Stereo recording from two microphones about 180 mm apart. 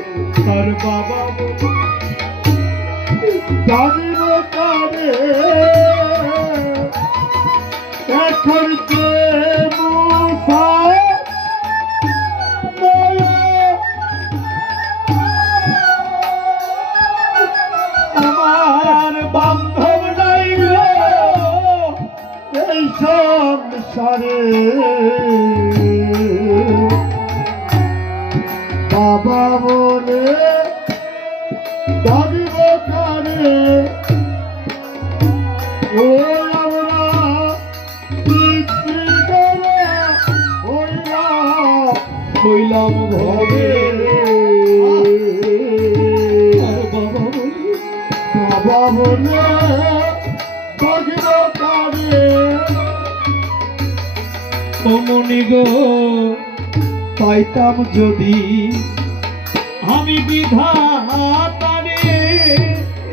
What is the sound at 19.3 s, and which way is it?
Music, 35° right (ahead or behind).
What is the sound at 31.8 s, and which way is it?
Music, 60° right (ahead or behind).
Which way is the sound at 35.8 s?
65° right (ahead or behind).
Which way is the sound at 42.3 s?
70° right (ahead or behind).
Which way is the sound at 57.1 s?
65° right (ahead or behind).